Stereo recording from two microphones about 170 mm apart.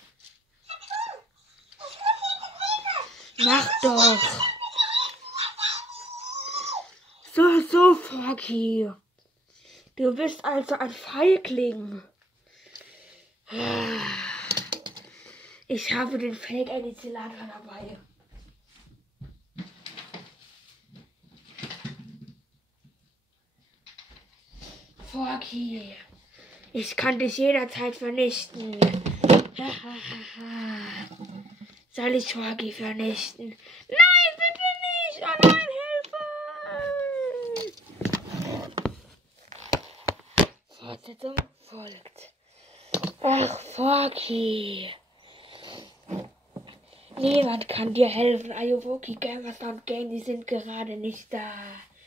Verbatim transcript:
Mach doch. So, so, Forky. Du bist also ein Feigling. Ich habe den Fake-Initiator dabei. Forky, ich kann dich jederzeit vernichten. Soll ich Forky vernichten? Nein, bitte nicht! Oh nein, Hilfe! Fortsetzung folgt. Ach, Forky. Niemand kann dir helfen. Ayuwoki Gamerstar und Gang, die sind gerade nicht da.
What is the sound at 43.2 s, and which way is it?
Speech, 40° right (ahead or behind).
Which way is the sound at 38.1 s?
20° right (ahead or behind).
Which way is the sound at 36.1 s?
5° right (ahead or behind).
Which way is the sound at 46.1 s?
30° right (ahead or behind).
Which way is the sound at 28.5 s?
30° right (ahead or behind).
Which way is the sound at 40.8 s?
30° right (ahead or behind).